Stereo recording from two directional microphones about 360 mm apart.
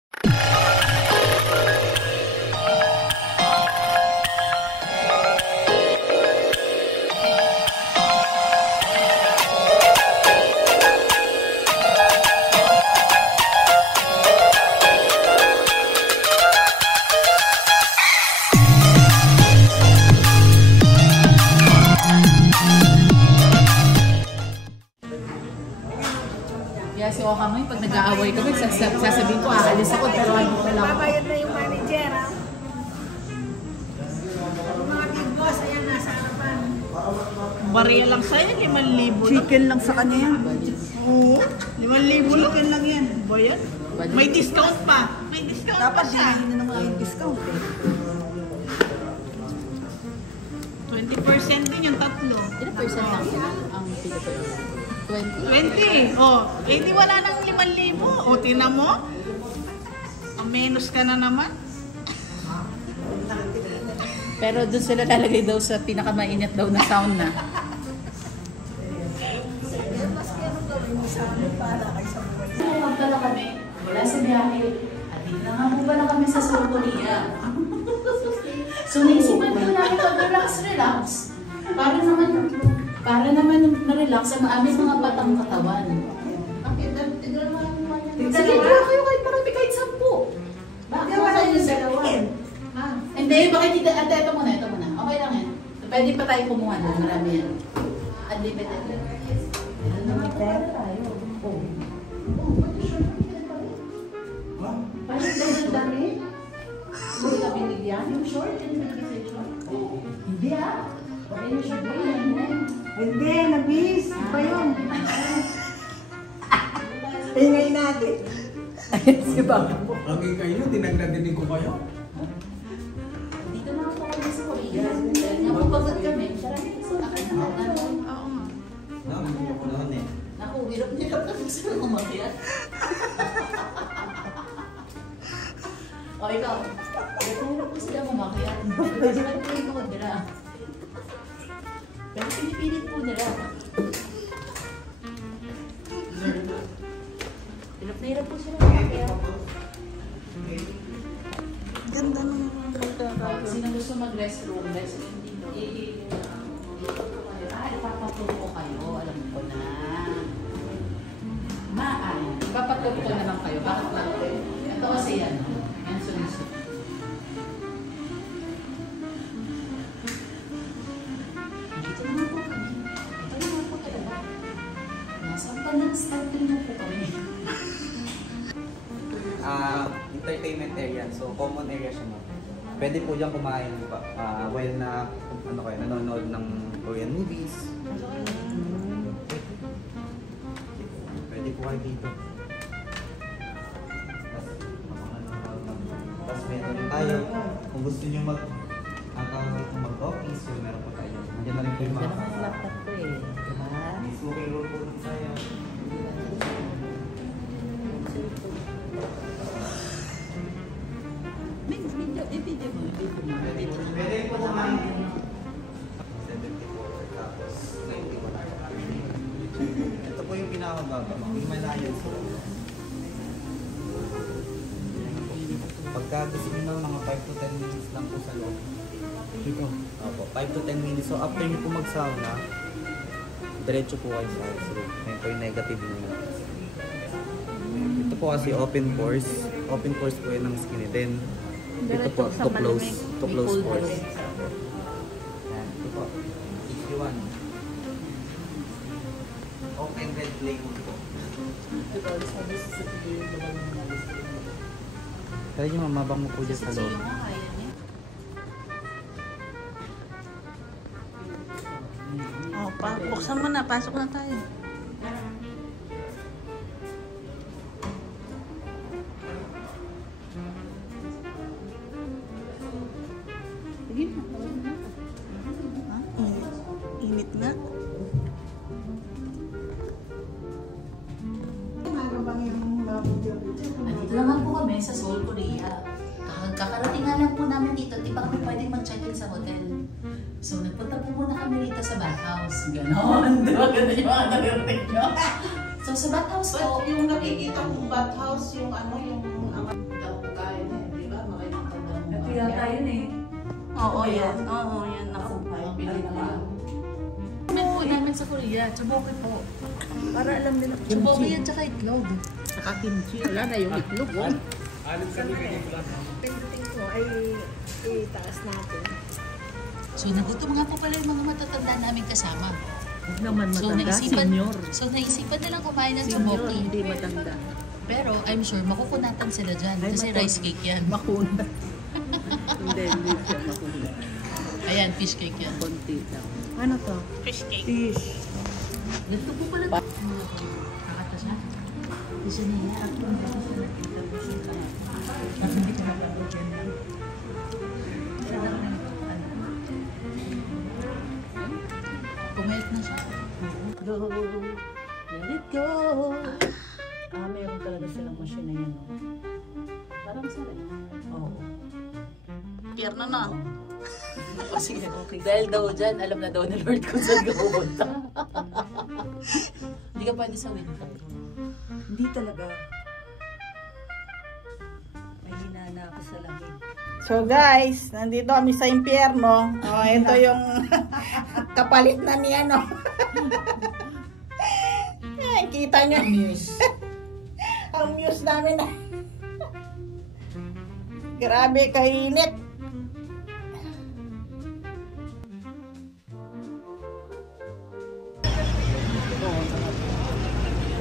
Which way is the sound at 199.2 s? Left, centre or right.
Centre.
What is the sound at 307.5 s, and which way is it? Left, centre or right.
Music, centre.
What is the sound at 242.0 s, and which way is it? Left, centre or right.
Speech, centre.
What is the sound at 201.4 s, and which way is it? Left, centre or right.
Speech, centre.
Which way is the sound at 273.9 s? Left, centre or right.
Centre.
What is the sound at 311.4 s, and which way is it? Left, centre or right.
A woman's voice, right.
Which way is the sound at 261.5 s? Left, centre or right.
Centre.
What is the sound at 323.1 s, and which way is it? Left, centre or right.
Speech, centre.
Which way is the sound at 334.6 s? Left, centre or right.
Right.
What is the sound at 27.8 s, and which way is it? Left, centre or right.
A woman's voice, centre.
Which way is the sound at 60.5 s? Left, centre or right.
Centre.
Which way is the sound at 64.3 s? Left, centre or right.
Centre.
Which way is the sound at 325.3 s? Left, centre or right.
Right.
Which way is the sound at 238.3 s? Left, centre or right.
Centre.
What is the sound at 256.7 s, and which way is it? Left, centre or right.
Speech, centre.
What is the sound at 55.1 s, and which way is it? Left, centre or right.
A woman's voice, centre.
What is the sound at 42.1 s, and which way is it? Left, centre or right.
A man's voice, centre.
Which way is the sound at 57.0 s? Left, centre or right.
Centre.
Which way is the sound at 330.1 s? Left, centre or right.
Right.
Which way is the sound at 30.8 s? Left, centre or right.
Centre.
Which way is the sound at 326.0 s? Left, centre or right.
Centre.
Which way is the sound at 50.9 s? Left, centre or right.
Centre.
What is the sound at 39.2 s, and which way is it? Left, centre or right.
A woman's voice, centre.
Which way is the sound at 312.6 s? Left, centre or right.
Centre.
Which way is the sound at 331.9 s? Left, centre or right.
Right.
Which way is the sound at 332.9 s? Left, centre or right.
Right.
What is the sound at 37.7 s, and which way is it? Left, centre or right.
A man's voice, centre.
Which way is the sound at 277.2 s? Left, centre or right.
Left.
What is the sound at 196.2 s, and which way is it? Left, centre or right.
Music, centre.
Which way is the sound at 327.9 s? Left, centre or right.
Right.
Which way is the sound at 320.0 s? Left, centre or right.
Right.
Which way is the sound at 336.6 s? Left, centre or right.
Centre.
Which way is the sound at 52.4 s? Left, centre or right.
Centre.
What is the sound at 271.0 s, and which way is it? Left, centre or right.
Music, centre.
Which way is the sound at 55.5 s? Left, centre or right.
Centre.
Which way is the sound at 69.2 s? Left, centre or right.
Centre.